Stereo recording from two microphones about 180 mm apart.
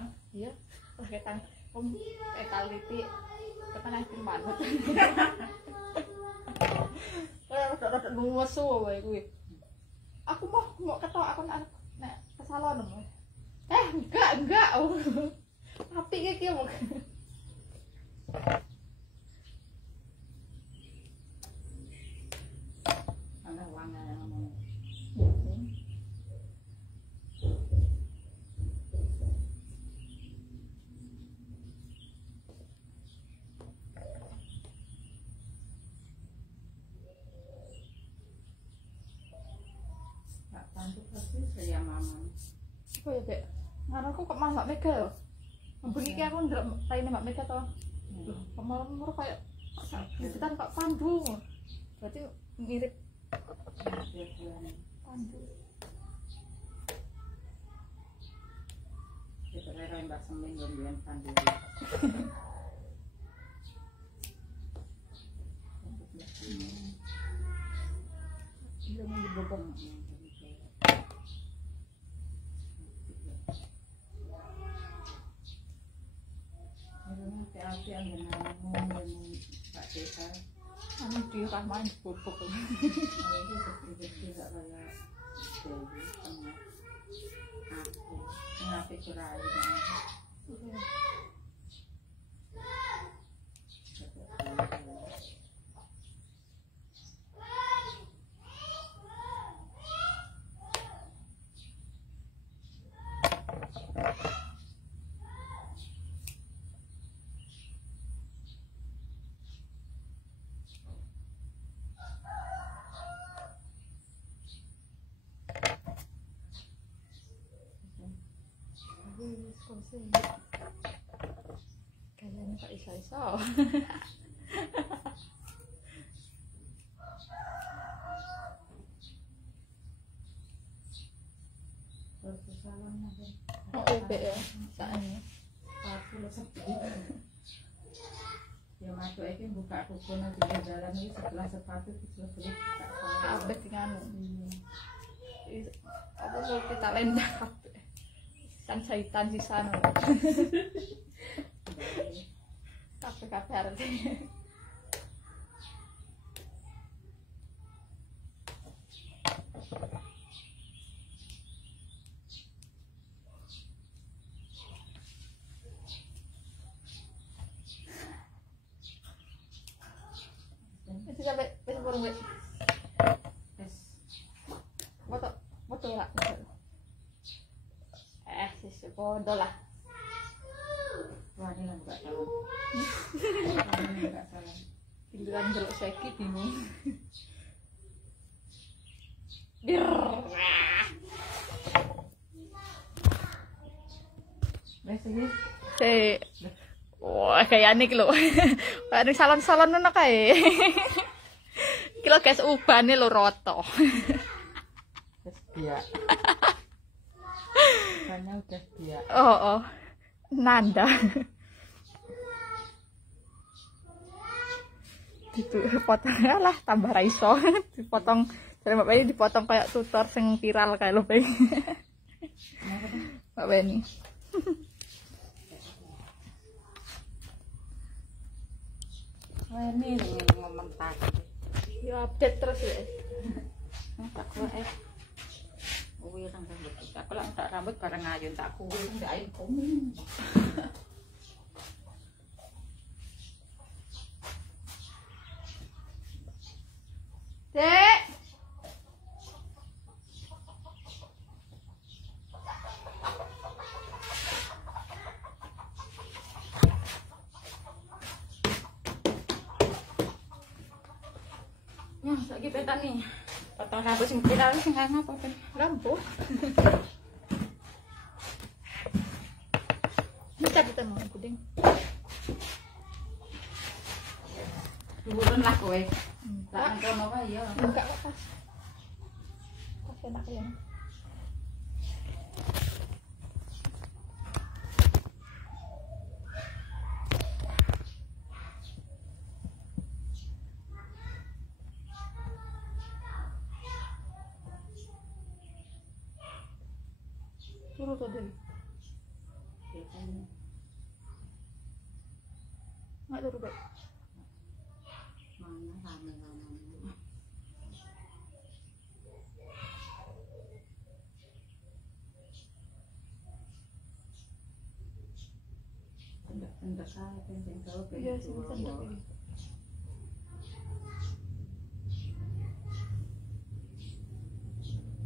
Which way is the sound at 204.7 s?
35° left (ahead or behind).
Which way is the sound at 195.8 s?
10° left (ahead or behind).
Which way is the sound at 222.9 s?
20° left (ahead or behind).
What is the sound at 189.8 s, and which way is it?
Speech, 30° right (ahead or behind).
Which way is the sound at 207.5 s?
20° left (ahead or behind).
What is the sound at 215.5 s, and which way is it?
Speech, 10° left (ahead or behind).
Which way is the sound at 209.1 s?
5° left (ahead or behind).